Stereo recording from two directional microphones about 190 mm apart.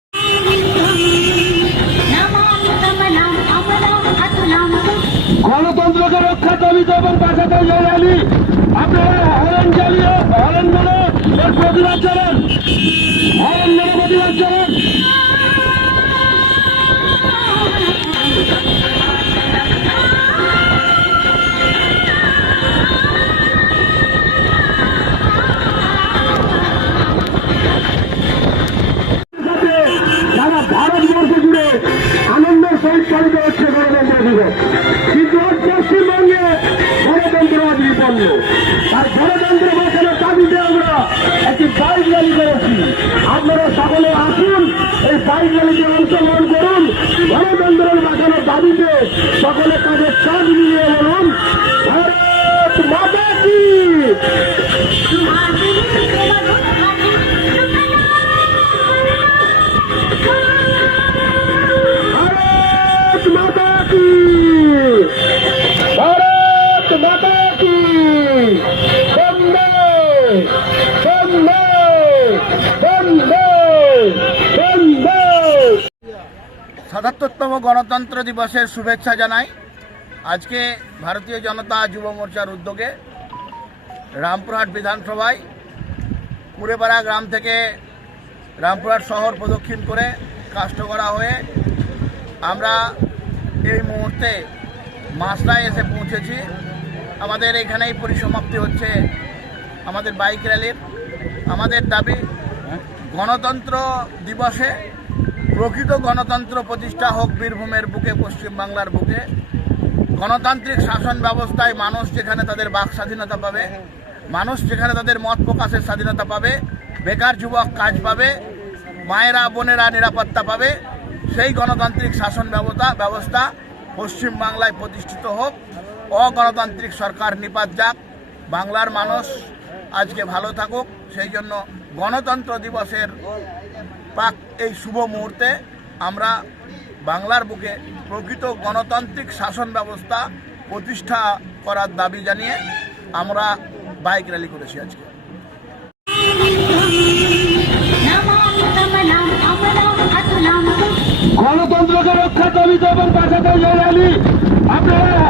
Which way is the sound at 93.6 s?
10° right (ahead or behind).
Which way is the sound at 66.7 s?
45° right (ahead or behind).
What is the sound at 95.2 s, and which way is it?
Speech, 10° right (ahead or behind).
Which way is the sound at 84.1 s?
5° right (ahead or behind).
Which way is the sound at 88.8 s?
10° right (ahead or behind).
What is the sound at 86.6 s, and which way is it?
A man's voice, 10° right (ahead or behind).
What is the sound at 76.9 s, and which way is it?
A man's voice, 10° right (ahead or behind).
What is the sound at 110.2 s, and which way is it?
Speech, 10° right (ahead or behind).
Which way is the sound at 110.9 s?
10° right (ahead or behind).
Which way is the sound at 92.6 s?
10° right (ahead or behind).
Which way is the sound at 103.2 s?
10° right (ahead or behind).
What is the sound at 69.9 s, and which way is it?
Music, 50° right (ahead or behind).